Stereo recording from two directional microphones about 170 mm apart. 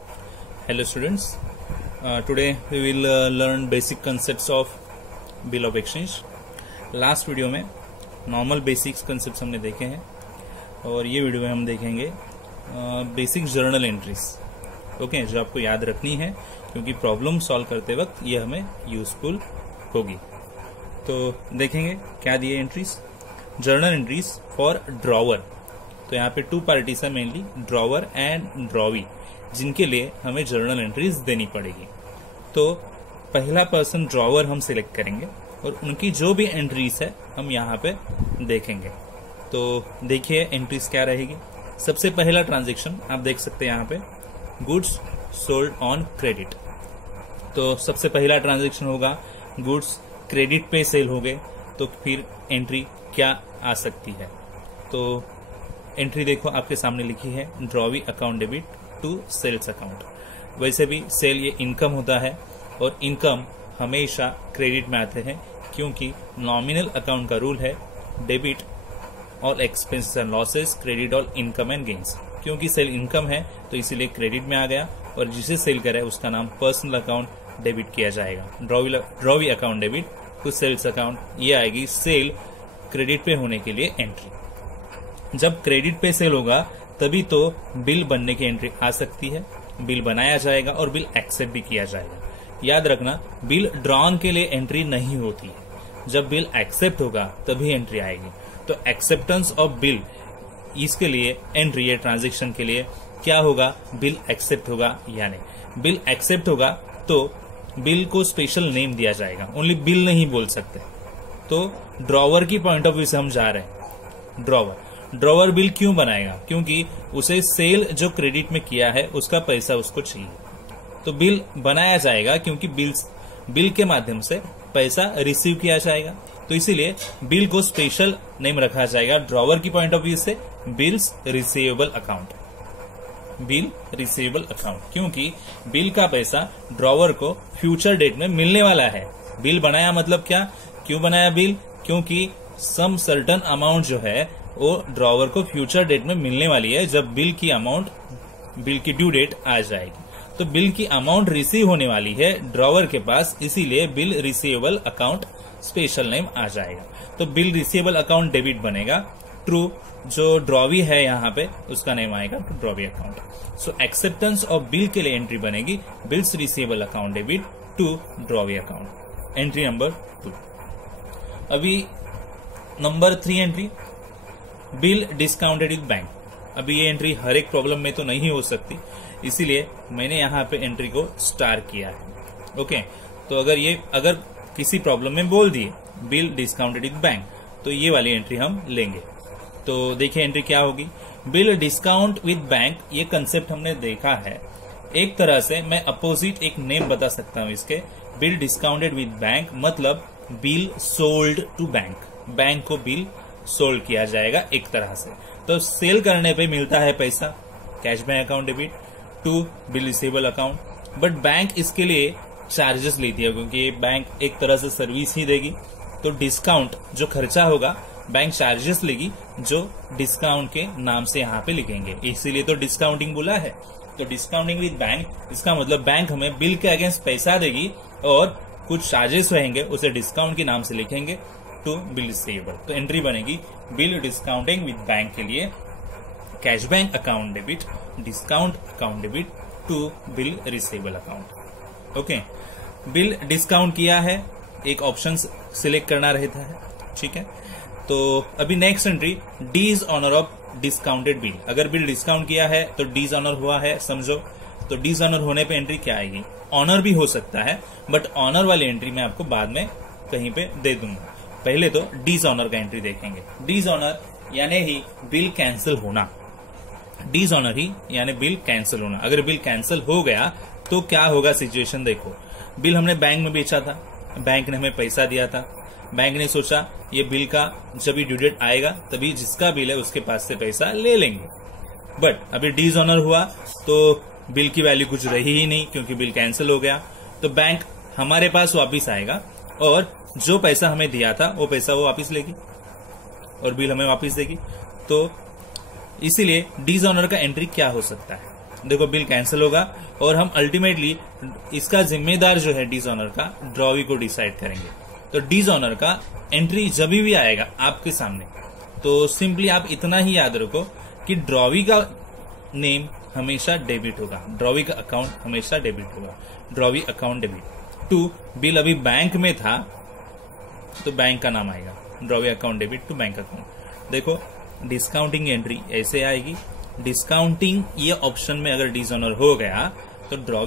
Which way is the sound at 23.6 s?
55° left (ahead or behind).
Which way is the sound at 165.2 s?
45° left (ahead or behind).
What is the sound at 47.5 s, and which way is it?
A man's voice, 45° left (ahead or behind).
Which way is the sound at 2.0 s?
55° left (ahead or behind).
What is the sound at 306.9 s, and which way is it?
A man's voice, 50° left (ahead or behind).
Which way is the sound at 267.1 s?
50° left (ahead or behind).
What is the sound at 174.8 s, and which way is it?
Speech, 45° left (ahead or behind).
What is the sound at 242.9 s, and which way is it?
Speech, 50° left (ahead or behind).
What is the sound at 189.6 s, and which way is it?
Speech, 45° left (ahead or behind).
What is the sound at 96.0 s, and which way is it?
A man's voice, 40° left (ahead or behind).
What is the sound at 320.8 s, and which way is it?
A man's voice, 55° left (ahead or behind).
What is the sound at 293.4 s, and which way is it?
A man's voice, 50° left (ahead or behind).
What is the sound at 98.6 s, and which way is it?
A man's voice, 55° left (ahead or behind).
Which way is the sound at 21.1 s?
55° left (ahead or behind).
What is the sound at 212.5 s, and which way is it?
Speech, 45° left (ahead or behind).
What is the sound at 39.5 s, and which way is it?
Speech, 45° left (ahead or behind).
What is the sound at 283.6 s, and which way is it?
A man's voice, 50° left (ahead or behind).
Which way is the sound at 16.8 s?
40° left (ahead or behind).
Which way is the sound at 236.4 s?
50° left (ahead or behind).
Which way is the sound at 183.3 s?
45° left (ahead or behind).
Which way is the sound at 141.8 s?
40° left (ahead or behind).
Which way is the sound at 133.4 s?
45° left (ahead or behind).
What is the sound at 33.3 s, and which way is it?
Speech, 50° left (ahead or behind).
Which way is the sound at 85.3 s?
50° left (ahead or behind).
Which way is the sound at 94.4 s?
45° left (ahead or behind).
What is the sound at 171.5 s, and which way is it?
Speech, 45° left (ahead or behind).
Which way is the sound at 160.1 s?
45° left (ahead or behind).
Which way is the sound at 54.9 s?
40° left (ahead or behind).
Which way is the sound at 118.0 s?
45° left (ahead or behind).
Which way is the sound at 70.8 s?
45° left (ahead or behind).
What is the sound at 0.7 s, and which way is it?
Speech, 45° left (ahead or behind).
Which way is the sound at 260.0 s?
45° left (ahead or behind).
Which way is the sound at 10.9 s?
45° left (ahead or behind).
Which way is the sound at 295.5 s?
50° left (ahead or behind).